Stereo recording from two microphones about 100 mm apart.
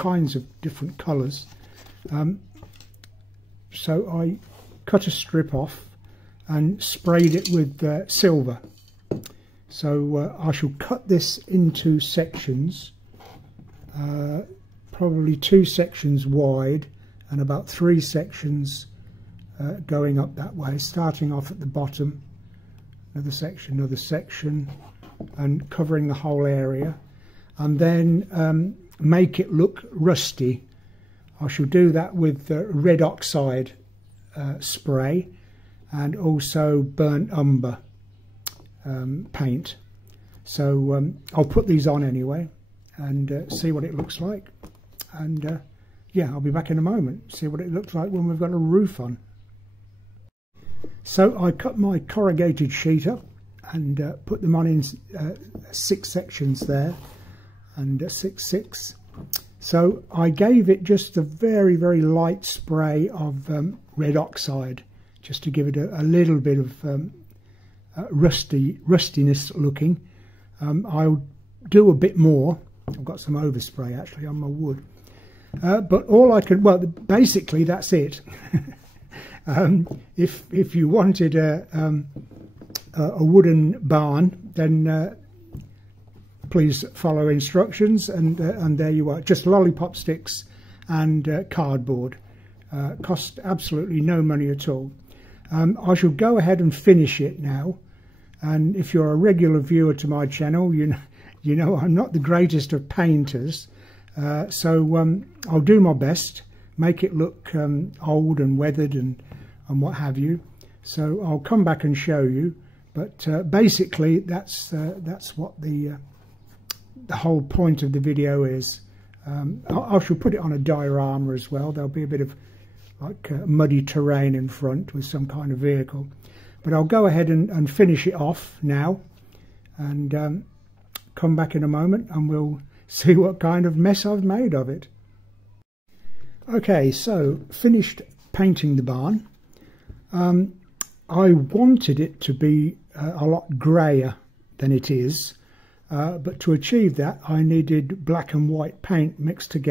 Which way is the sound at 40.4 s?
20° right (ahead or behind).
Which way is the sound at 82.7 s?
35° right (ahead or behind).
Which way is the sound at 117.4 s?
15° right (ahead or behind).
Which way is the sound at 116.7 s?
Centre (ahead or behind).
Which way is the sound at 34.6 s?
15° right (ahead or behind).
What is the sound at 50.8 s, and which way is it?
Speech, 20° right (ahead or behind).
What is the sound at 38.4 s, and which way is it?
Speech, 20° right (ahead or behind).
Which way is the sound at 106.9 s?
20° right (ahead or behind).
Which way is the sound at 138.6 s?
5° right (ahead or behind).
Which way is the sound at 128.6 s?
15° right (ahead or behind).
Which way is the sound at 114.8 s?
25° right (ahead or behind).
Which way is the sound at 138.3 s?
20° right (ahead or behind).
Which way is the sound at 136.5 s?
Centre (ahead or behind).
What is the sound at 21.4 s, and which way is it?
Speech, 30° right (ahead or behind).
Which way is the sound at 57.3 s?
20° right (ahead or behind).